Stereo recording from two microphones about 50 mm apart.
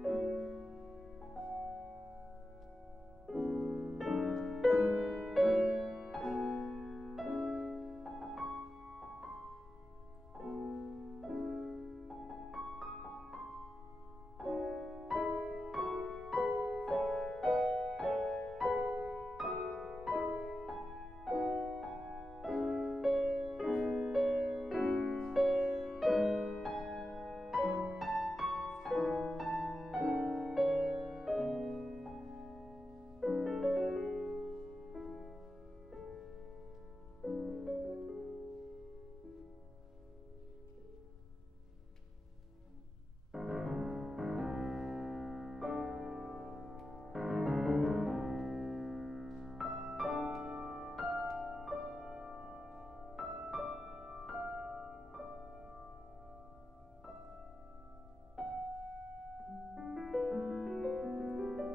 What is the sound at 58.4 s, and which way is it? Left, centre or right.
Music, centre.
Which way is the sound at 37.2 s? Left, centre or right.
Centre.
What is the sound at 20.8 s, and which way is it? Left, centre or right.
Music, centre.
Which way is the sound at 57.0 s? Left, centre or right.
Centre.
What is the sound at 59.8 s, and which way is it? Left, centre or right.
Music, centre.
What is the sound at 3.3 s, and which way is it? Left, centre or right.
Music, centre.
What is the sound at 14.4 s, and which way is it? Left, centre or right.
Music, centre.